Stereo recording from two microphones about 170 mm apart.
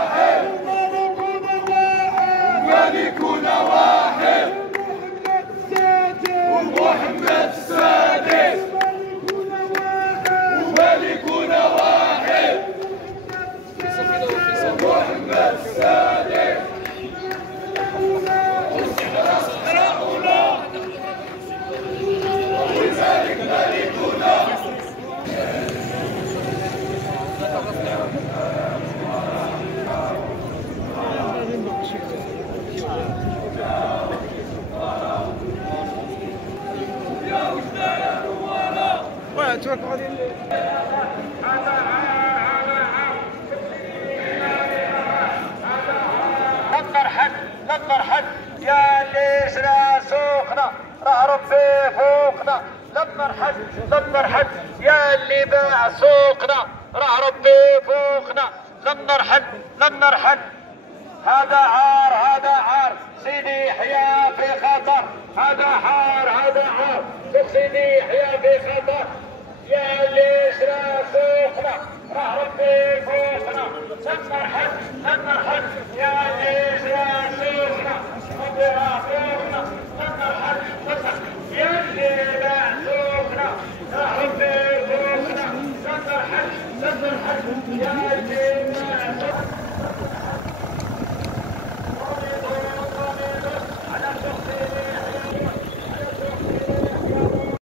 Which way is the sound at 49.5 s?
15° left (ahead or behind).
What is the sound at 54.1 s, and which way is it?
A man's voice, 10° left (ahead or behind).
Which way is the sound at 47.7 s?
10° left (ahead or behind).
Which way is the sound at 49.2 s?
Centre (ahead or behind).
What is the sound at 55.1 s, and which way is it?
A man's voice, 25° right (ahead or behind).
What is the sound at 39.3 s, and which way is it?
Speech, 30° right (ahead or behind).